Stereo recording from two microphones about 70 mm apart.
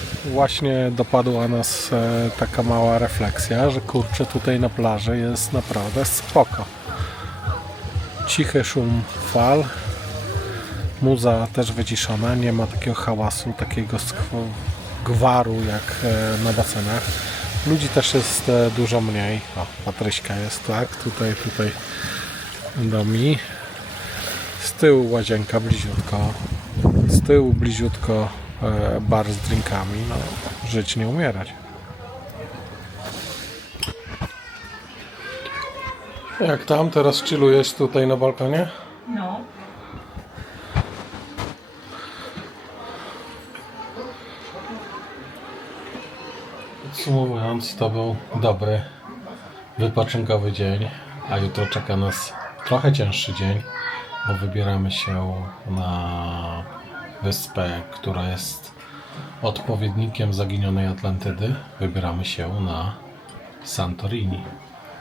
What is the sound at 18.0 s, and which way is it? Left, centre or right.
Speech, centre.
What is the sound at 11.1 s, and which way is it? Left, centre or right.
Speech, centre.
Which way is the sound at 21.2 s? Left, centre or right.
Right.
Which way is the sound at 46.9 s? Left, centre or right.
Centre.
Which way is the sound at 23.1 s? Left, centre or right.
Centre.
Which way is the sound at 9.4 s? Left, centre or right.
Right.